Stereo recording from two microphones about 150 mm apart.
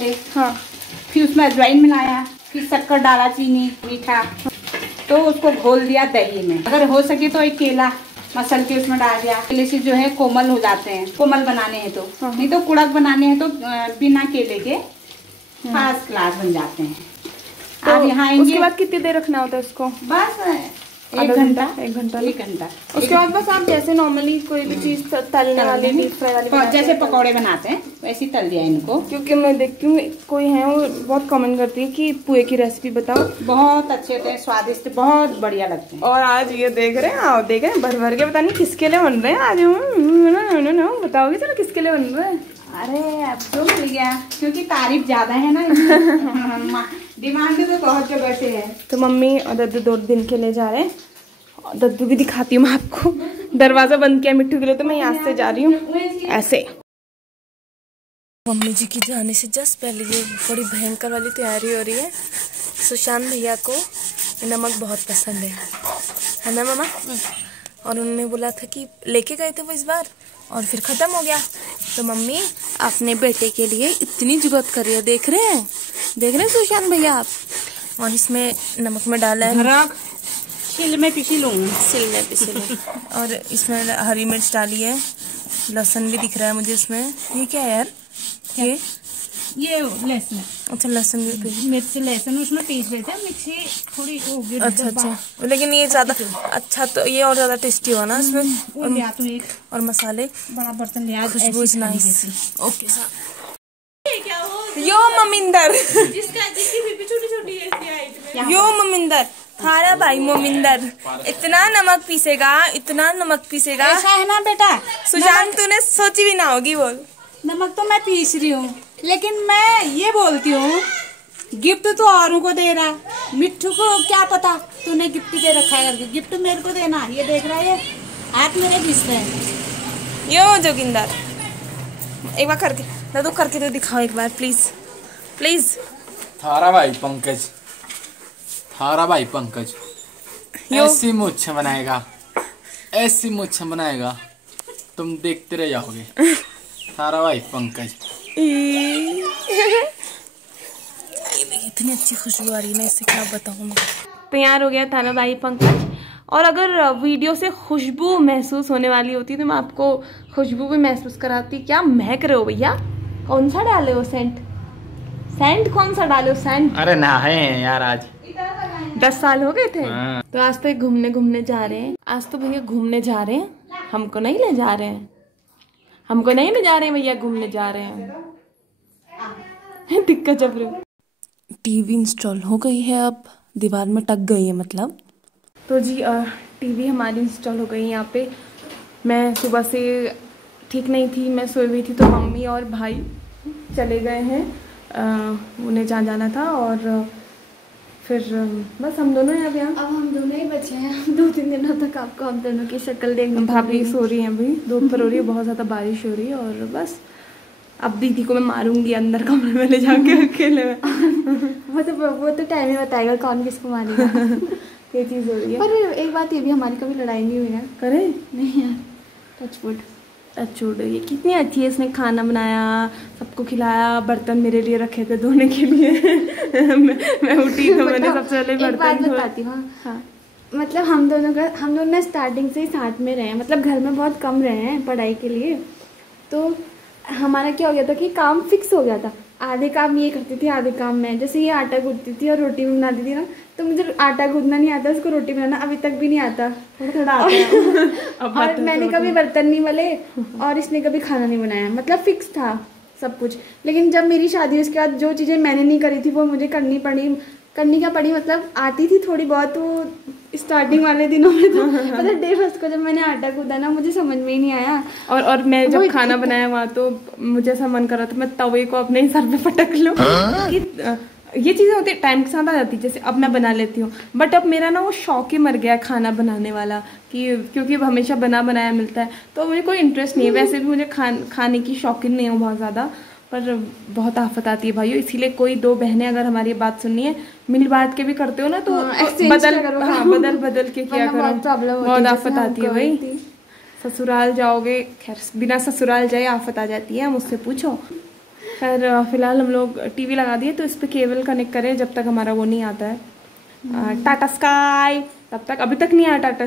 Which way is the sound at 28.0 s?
45° right (ahead or behind).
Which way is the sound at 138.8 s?
5° left (ahead or behind).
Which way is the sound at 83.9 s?
15° right (ahead or behind).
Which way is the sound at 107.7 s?
5° left (ahead or behind).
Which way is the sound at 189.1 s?
10° left (ahead or behind).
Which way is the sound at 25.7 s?
20° right (ahead or behind).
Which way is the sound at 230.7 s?
10° left (ahead or behind).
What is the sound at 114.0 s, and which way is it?
A woman's voice, 25° left (ahead or behind).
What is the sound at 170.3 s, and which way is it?
A woman's voice, 55° right (ahead or behind).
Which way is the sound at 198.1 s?
10° left (ahead or behind).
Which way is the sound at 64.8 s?
15° right (ahead or behind).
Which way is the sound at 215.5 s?
20° left (ahead or behind).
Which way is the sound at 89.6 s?
55° right (ahead or behind).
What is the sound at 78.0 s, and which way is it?
Speech, 10° right (ahead or behind).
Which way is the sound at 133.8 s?
Centre (ahead or behind).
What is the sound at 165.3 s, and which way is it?
A woman's voice, 40° right (ahead or behind).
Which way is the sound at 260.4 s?
35° left (ahead or behind).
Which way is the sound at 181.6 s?
25° right (ahead or behind).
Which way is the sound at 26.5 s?
90° right.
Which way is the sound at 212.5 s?
15° left (ahead or behind).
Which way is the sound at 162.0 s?
45° right (ahead or behind).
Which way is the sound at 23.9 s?
20° right (ahead or behind).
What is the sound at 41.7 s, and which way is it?
A woman's voice, 20° right (ahead or behind).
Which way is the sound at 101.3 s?
15° right (ahead or behind).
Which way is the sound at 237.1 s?
10° left (ahead or behind).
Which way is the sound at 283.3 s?
5° left (ahead or behind).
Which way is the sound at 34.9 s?
5° left (ahead or behind).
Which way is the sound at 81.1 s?
20° left (ahead or behind).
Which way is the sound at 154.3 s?
45° right (ahead or behind).